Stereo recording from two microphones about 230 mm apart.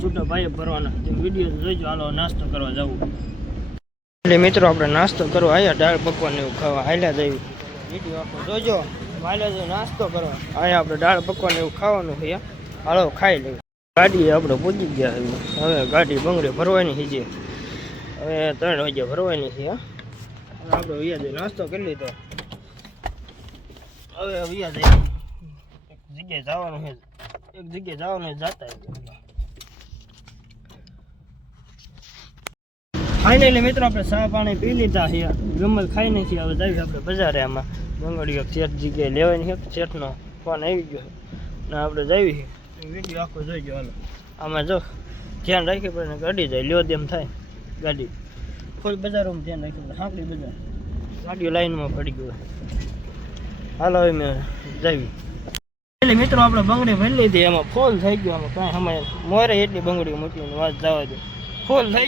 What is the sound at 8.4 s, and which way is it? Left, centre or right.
Speech, centre.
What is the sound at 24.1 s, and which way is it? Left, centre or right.
Speech, centre.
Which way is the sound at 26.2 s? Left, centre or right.
Centre.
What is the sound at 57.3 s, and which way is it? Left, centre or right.
Speech, right.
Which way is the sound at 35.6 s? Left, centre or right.
Centre.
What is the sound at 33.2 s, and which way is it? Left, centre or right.
Speech, centre.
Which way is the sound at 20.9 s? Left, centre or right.
Centre.